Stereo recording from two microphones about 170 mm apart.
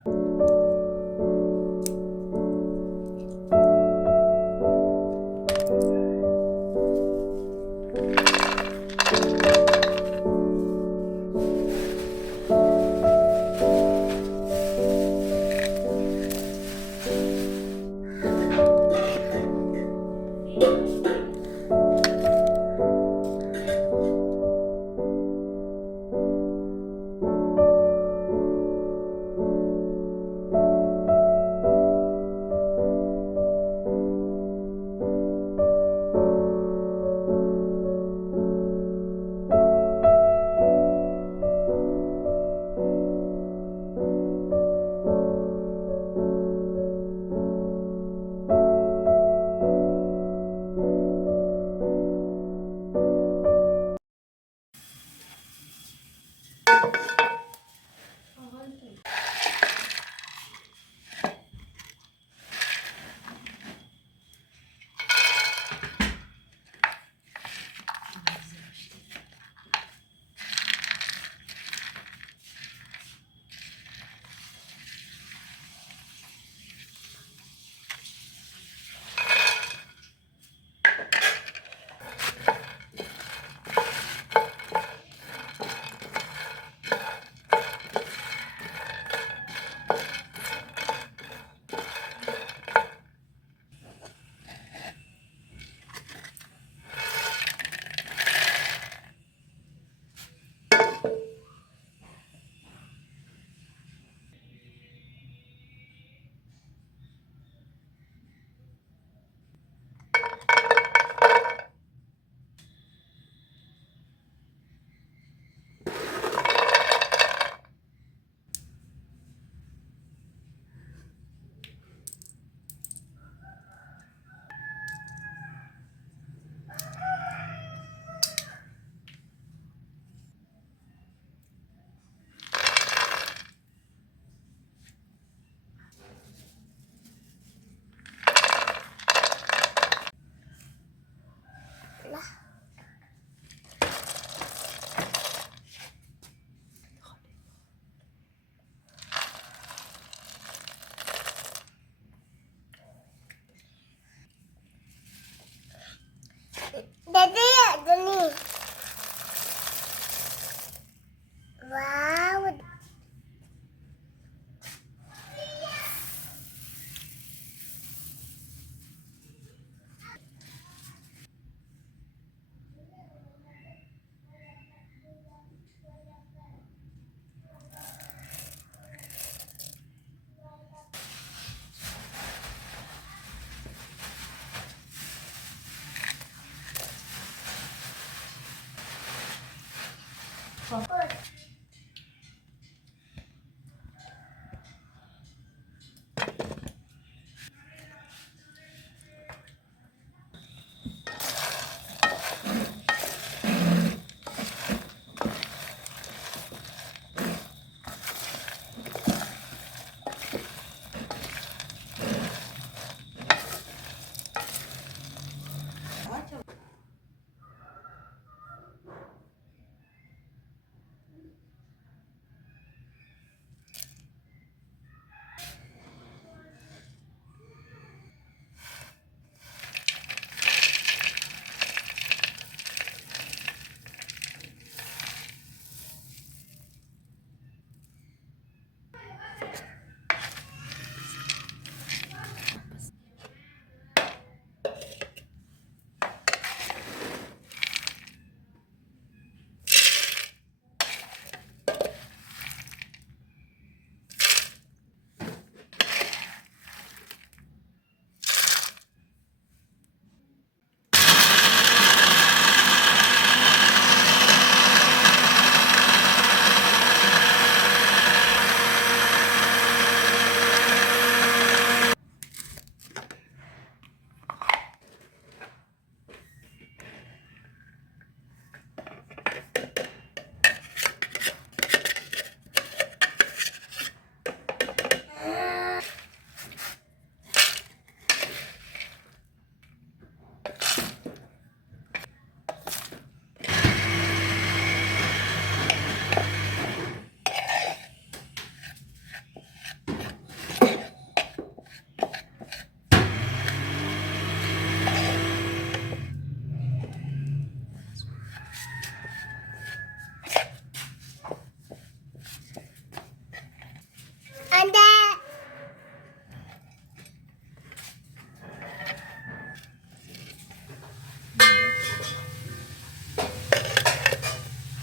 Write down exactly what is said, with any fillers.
Dede, dali. Wow.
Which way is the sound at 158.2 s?
Centre (ahead or behind).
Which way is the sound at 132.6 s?
5° left (ahead or behind).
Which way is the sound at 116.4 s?
10° left (ahead or behind).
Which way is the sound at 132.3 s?
25° left (ahead or behind).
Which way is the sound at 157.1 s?
Centre (ahead or behind).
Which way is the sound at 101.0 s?
10° right (ahead or behind).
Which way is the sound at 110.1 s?
5° left (ahead or behind).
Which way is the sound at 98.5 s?
5° left (ahead or behind).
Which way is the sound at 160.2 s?
Centre (ahead or behind).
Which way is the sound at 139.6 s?
Centre (ahead or behind).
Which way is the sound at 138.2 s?
Centre (ahead or behind).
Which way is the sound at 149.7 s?
Centre (ahead or behind).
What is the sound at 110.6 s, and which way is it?
Music, 5° left (ahead or behind).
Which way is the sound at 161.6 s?
Centre (ahead or behind).